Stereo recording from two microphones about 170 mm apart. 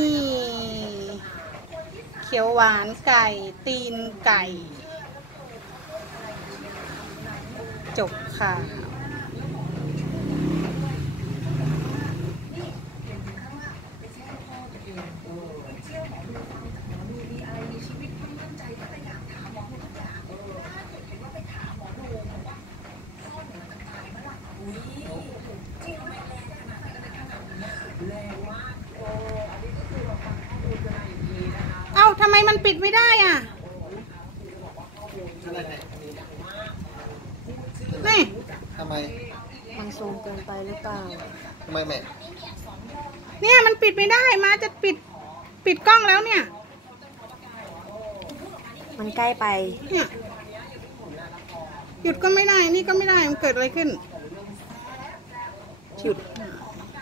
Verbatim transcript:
เขียวหวานไก่ตีนไก่จบค่ะเอ้าทำไมมันปิดไม่ได้อ่ะนี่ทำไมมันซูมเกินไปหรือเปล่าทำไมแม่เนี่ยมันปิดไม่ได้มาจะปิดปิดกล้องแล้วเนี่ยมันใกล้ไปเนี่ยหยุดก็ไม่ได้นี่ก็ไม่ได้มันเกิดอะไรขึ้นหยุด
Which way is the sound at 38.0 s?
15° right (ahead or behind).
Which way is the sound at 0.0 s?
20° right (ahead or behind).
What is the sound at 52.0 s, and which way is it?
A child's voice, 20° right (ahead or behind).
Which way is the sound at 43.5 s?
15° right (ahead or behind).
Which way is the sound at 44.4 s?
60° right (ahead or behind).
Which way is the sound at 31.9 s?
15° right (ahead or behind).